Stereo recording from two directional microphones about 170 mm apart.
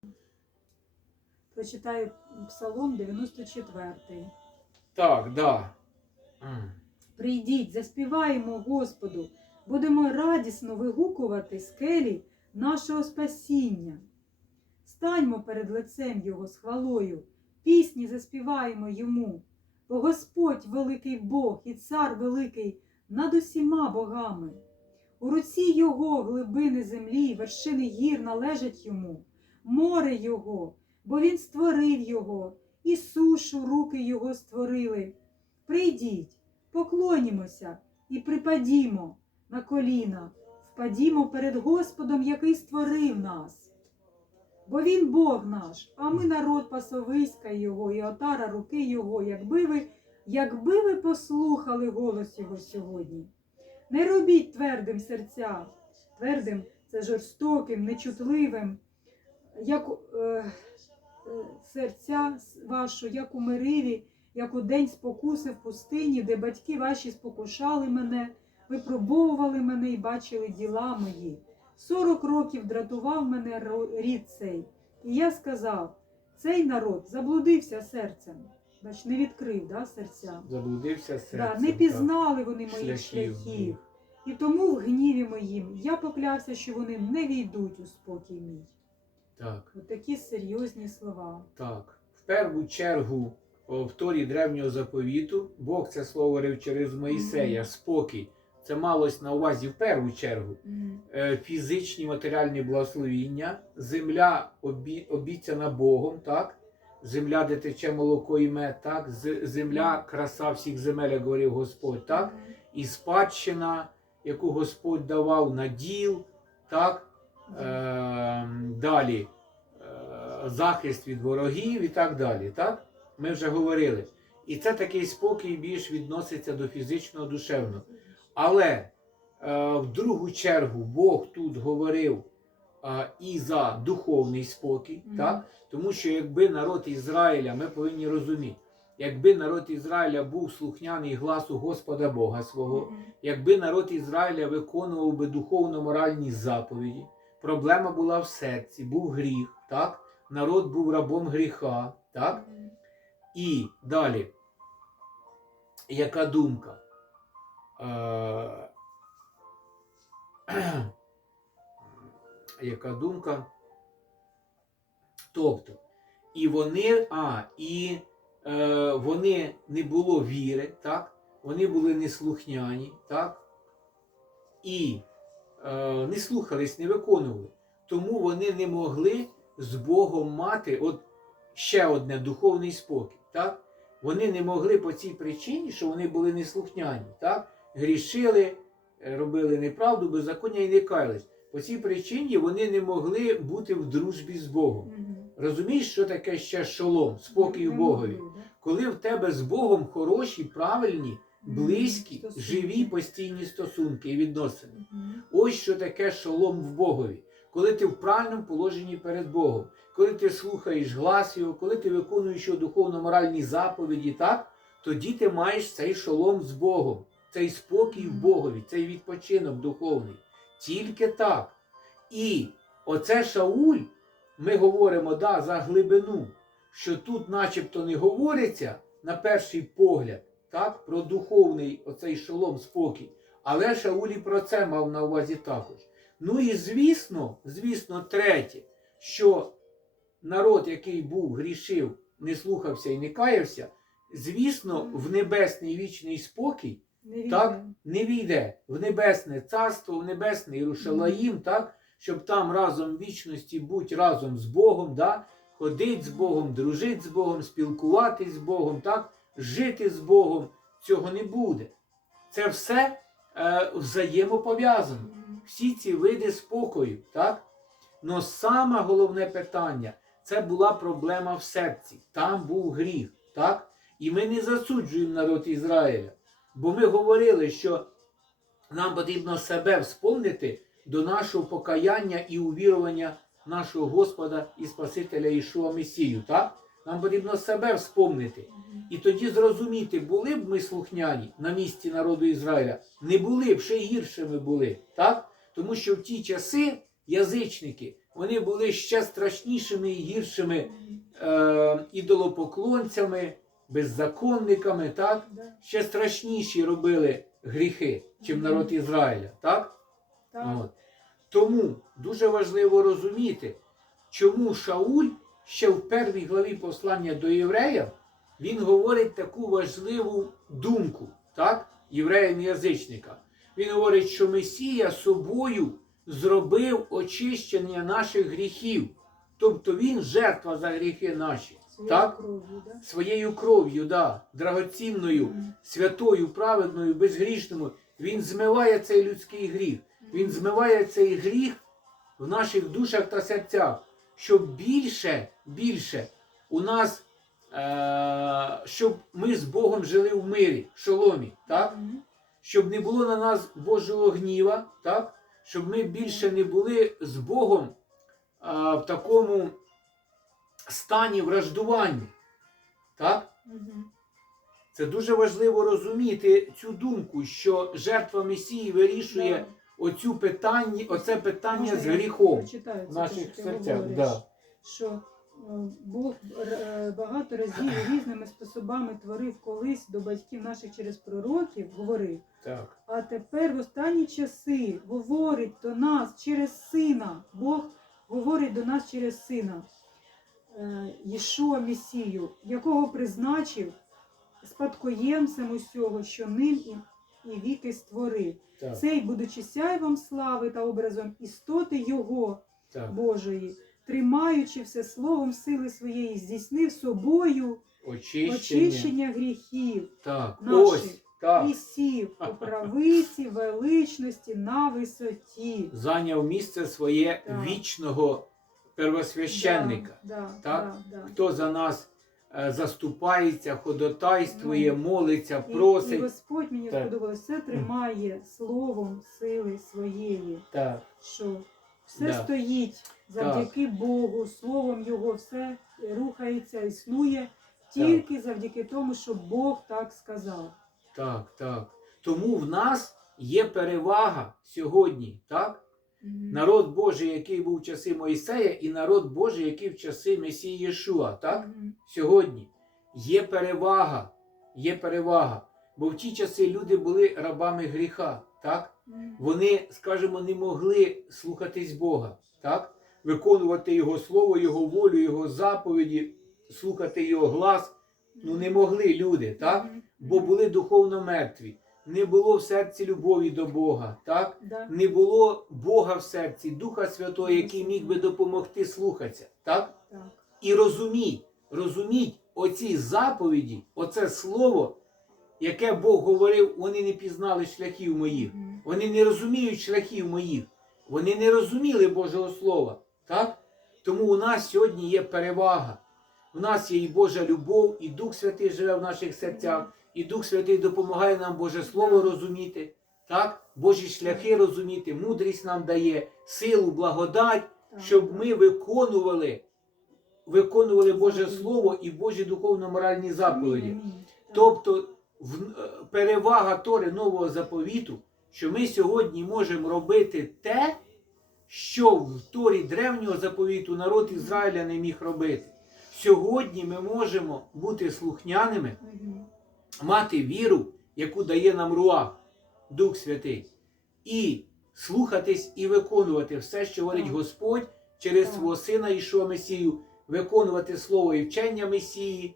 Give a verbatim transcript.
Прочитаю Псалом дев'яносто четвертий. Так, да. Прийдіть, заспіваємо Господу, будемо радісно вигукувати скелі нашого спасіння. Станьмо перед лицем Його з хвалою, пісні заспіваємо Йому. Бо Господь великий Бог і Цар великий над усіма богами. У руці Його глибини землі, вершини гір належать Йому, море Його, бо Він створив його, і сушу руки Його створили. Прийдіть, поклонімося і припадімо на коліна, впадімо перед Господом, який створив нас. Бо Він Бог наш, а ми народ пасовиська Його і отара руки Його, якби ви, якби ви послухали голос Його сьогодні. Не робіть твердим серця, твердим це жорстоким, нечутливим, як е, серця вашу, як у Мериві, як у день спокуси в пустині, де батьки ваші спокушали мене, випробовували мене і бачили діла мої. Сорок років дратував мене рід цей. І я сказав, цей народ заблудився серцем. Бач, не відкрив, да, серця? Заблудився серцем. Да, не пізнали вони моїх шляхів. шляхів. І тому в гніві моїм я поклявся, що вони не війдуть у спокій мій. Так. Ось такі серйозні слова. Так. В першу чергу, в Торі Древнього Заповіту, Бог це слово говорив через Моїсея, mm-hmm. спокій. Це малось на увазі в першу чергу. Mm-hmm. Фізичні, матеріальні благословіння, земля обі... обіцяна Богом, так? Земля, де тече молоко і мед, так? Земля, краса всіх земель, як говорив Господь, так? І спадщина, яку Господь давав на діл, так? Е, далі е, захист від ворогів і так далі, так? Ми вже говорили. І це такий спокій більш відноситься до фізичного, душевного. Але е, в другу чергу Бог тут говорив е, і за духовний спокій, mm-hmm. так? Тому що якби народ Ізраїля, ми повинні розуміти, якби народ Ізраїля був слухняний гласу Господа Бога свого, mm-hmm. якби народ Ізраїля виконував би духовно-моральні заповіді, проблема була в серці, був гріх, так? Народ був рабом гріха, так? Mm-hmm. І далі, яка думка? Е, яка думка? Тобто, і вони, а, і е, вони не було віри, так? Вони були неслухняні, так? І е, не слухались, не виконували. Тому вони не могли з Богом мати, от ще одне, духовний спокій, так? Вони не могли по цій причині, що вони були неслухняні, так? Грішили, робили неправду, беззаконня і не каялись. По цій причині вони не могли бути в дружбі з Богом. Mm-hmm. Розумієш, що таке ще шолом, спокій у Богові? Коли в тебе з Богом хороші, правильні, близькі, mm-hmm. живі, постійні стосунки і відносини. Mm-hmm. Ось що таке шолом в Богові. Коли ти в правильному положенні перед Богом, коли ти слухаєш глас Його, коли ти виконуєш Його духовно-моральні заповіді, так, тоді ти маєш цей шолом з Богом, цей спокій в Богові, цей відпочинок духовний. Тільки так. І оце Шауль, ми говоримо, да, за глибину, що тут начебто не говориться на перший погляд, так, про духовний оцей шолом, спокій, але Шауль і про це мав на увазі також. Ну і звісно, звісно, третє, що народ, який був, грішив, не слухався і не каявся, звісно, в небесний вічний спокій не так, не війде. В небесне царство, в небесний Єрушалаїм, mm-hmm. так, щоб там разом в вічності бути разом з Богом, да, ходити з Богом, дружити з Богом, спілкуватись з Богом, так, жити з Богом. Цього не буде. Це все е, взаємопов'язано. Всі ці види спокою, так? Но саме головне питання, це була проблема в серці. Там був гріх, так? І ми не засуджуємо народ Ізраїля. Бо ми говорили, що нам потрібно себе вспомнити до нашого покаяння і увірування нашого Господа і Спасителя Ішуа Месію, так? Нам потрібно себе вспомнити. І тоді зрозуміти, були б ми слухняні на місці народу Ізраїля, не були б, ще гірше ми були, так? Тому що в ті часи язичники, вони були ще страшнішими і гіршими е, ідолопоклонцями, беззаконниками, так? Ще страшніші робили гріхи, чим народ Ізраїля, так? Так. От. Тому дуже важливо розуміти, чому Шауль ще в першій главі послання до євреїв, він говорить таку важливу думку, так? Євреям-язичника. Він говорить, що Месія собою зробив очищення наших гріхів. Тобто він жертва за гріхи наші. Своєю так? кров'ю, да? Своєю кров'ю, да, драгоцінною, mm. святою, праведною, безгрішною. Він змиває цей людський гріх. Він змиває цей гріх в наших душах та серцях, щоб більше, більше у нас, е- щоб ми з Богом жили в мирі, в шоломі, так? Mm. Щоб не було на нас Божого гніва, так? Щоб ми більше не були з Богом а, в такому стані враждування. Так? Угу. Це дуже важливо розуміти цю думку, що жертва Месії вирішує да. оцю питання, оце питання Можна з гріхом в наших серцях. Да. Що Бог багато разів різними способами творив колись до батьків наших через пророків, говорив. Так. А тепер в останні часи говорить до нас через Сина. Бог говорить до нас через Сина. Ішуа Месію, якого призначив спадкоємцем усього, що ним і, і віки створив. Так. Цей, будучи сяйвом слави та образом істоти Його так. Божої, тримаючи все словом сили своєї, здійснив собою очищення, очищення гріхів так. наших. Ось, так. І сів у правиці, величності на висоті. Зайняв місце своє так. вічного первосвященника. Да, да, так? Да, да. Хто за нас е, заступається, ходатайствує, ну, молиться, і, просить. І Господь, мені так. сподобалось, все тримає словом сили своєї. Так. Що все да. стоїть завдяки так. Богу, словом Його, все рухається, існує тільки так. завдяки тому, що Бог так сказав. Так, так. Тому в нас є перевага сьогодні, так? Mm-hmm. Народ Божий, який був в часи Мойсея, і народ Божий, який в часи Месії Єшуа, так? Mm-hmm. Сьогодні є перевага, є перевага. Бо в ті часи люди були рабами гріха, так? Mm-hmm. Вони, скажімо, не могли слухатись Бога, так? Виконувати Його слово, Його волю, Його заповіді, слухати Його глас. Ну не могли люди, так? Mm-hmm. Бо були духовно мертві. Не було в серці любові до Бога, так? Да. Не було Бога в серці, Духа Святого, який міг би допомогти слухатися, так? Так. І розуміть, розуміть, оці заповіді, оце слово, яке Бог говорив, вони не пізнали шляхів моїх. Mm. Вони не розуміють шляхів моїх. Вони не розуміли Божого Слова, так? Тому у нас сьогодні є перевага. У нас є і Божа любов, і Дух Святий живе в наших серцях, і Дух Святий допомагає нам Боже Слово розуміти, так? Божі шляхи розуміти, мудрість нам дає, силу, благодать, щоб ми виконували, виконували Боже Слово і Божі духовно-моральні заповіді. Тобто перевага Тори Нового Заповіту, що ми сьогодні можемо робити те, що в Торі Древнього Заповіту народ Ізраїля не міг робити. Сьогодні ми можемо бути слухняними, мати віру, яку дає нам Руах, Дух Святий, і слухатись і виконувати все, що говорить Господь через свого Сина Ішуа Месію, виконувати слово і вчення Месії,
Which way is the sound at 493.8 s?
Centre (ahead or behind).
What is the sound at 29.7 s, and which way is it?
A woman's voice, 20° right (ahead or behind).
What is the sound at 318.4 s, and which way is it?
Speech, 5° right (ahead or behind).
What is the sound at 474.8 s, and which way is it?
A man's voice, centre (ahead or behind).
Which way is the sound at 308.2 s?
5° right (ahead or behind).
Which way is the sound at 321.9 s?
5° right (ahead or behind).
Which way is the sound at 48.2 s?
20° right (ahead or behind).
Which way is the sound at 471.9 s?
Centre (ahead or behind).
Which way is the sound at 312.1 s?
Centre (ahead or behind).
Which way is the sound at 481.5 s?
5° right (ahead or behind).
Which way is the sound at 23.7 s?
20° right (ahead or behind).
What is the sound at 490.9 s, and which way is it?
A man's voice, centre (ahead or behind).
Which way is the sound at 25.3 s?
20° right (ahead or behind).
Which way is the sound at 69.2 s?
20° right (ahead or behind).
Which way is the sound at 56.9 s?
20° right (ahead or behind).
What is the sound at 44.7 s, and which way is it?
A woman's voice, 20° right (ahead or behind).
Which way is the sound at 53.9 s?
20° right (ahead or behind).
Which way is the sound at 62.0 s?
20° right (ahead or behind).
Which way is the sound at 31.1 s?
20° right (ahead or behind).